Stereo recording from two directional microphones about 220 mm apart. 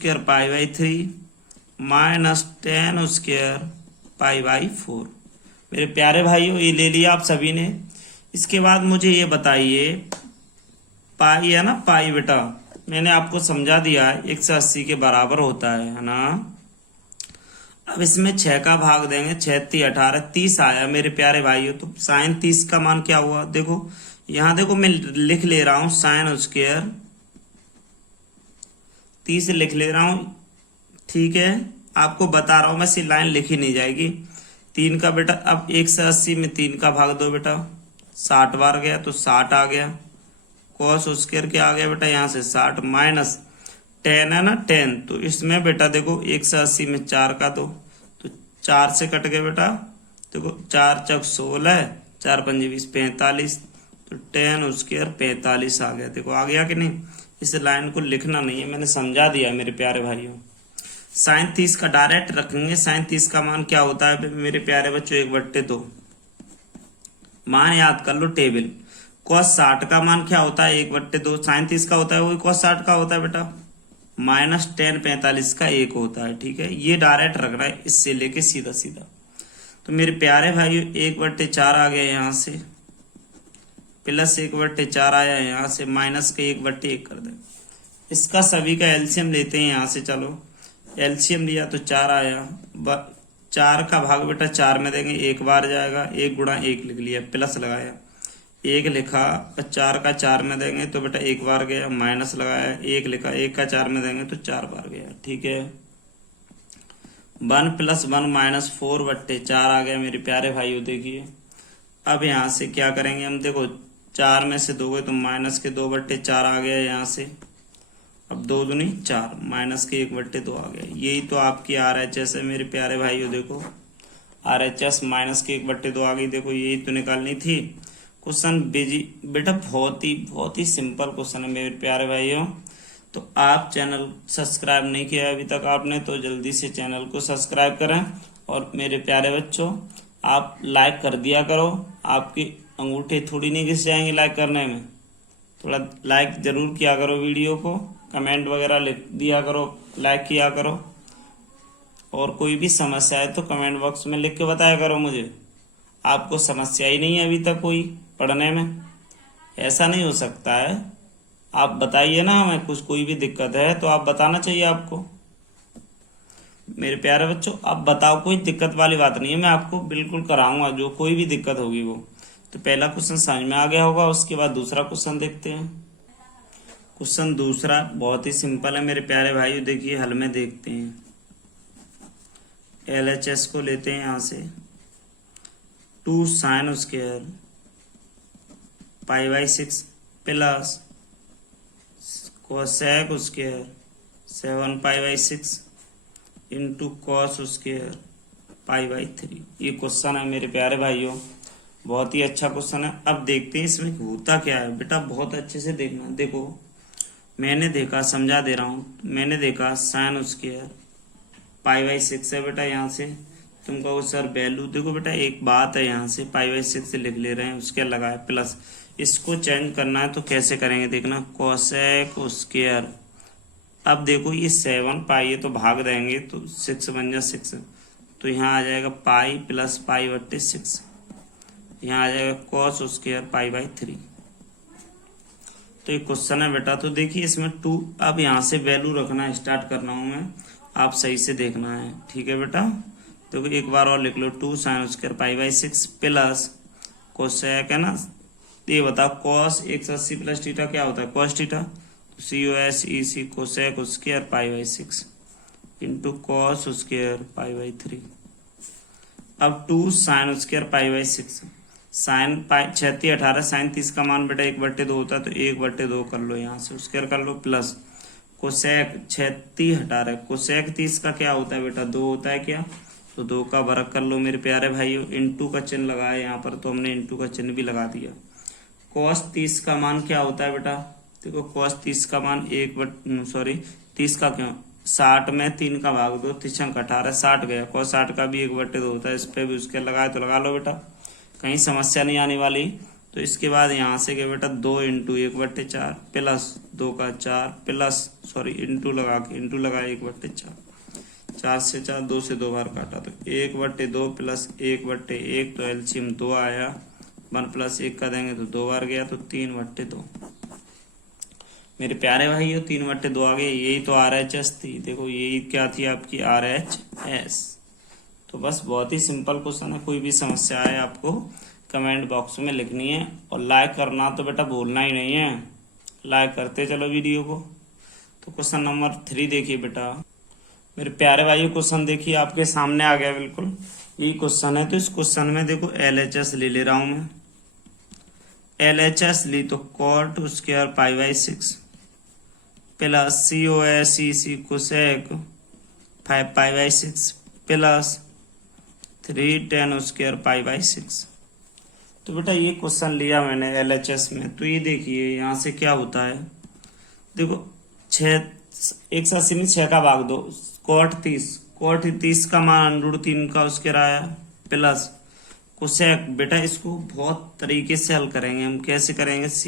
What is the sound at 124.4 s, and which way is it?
Speech, 30° left (ahead or behind).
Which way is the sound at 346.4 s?
45° left (ahead or behind).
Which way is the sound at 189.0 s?
45° left (ahead or behind).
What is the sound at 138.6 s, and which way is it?
Speech, 30° left (ahead or behind).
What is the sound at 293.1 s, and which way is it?
A man's voice, 45° left (ahead or behind).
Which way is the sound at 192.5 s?
45° left (ahead or behind).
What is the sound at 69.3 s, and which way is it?
Speech, 45° left (ahead or behind).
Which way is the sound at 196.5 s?
45° left (ahead or behind).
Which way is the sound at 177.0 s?
40° left (ahead or behind).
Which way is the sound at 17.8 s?
45° left (ahead or behind).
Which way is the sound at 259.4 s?
45° left (ahead or behind).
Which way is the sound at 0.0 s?
45° left (ahead or behind).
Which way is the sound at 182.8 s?
45° left (ahead or behind).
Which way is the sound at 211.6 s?
50° left (ahead or behind).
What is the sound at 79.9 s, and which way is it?
Speech, 45° left (ahead or behind).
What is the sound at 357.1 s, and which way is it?
Speech, 45° left (ahead or behind).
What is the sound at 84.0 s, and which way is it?
Speech, 45° left (ahead or behind).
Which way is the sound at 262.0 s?
40° left (ahead or behind).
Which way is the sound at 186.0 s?
45° left (ahead or behind).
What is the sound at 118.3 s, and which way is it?
Speech, 40° left (ahead or behind).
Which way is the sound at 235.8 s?
40° left (ahead or behind).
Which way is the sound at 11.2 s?
45° left (ahead or behind).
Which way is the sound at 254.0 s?
45° left (ahead or behind).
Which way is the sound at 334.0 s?
20° left (ahead or behind).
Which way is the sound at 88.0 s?
35° left (ahead or behind).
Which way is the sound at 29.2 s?
40° left (ahead or behind).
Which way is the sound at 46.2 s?
45° left (ahead or behind).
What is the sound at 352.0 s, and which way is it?
Speech, 25° left (ahead or behind).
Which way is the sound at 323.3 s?
30° left (ahead or behind).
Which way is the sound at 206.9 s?
45° left (ahead or behind).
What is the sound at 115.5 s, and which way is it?
Speech, 40° left (ahead or behind).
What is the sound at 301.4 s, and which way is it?
Speech, 40° left (ahead or behind).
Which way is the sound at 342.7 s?
45° left (ahead or behind).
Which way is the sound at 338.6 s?
45° left (ahead or behind).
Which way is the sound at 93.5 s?
40° left (ahead or behind).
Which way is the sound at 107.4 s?
40° left (ahead or behind).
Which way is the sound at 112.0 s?
40° left (ahead or behind).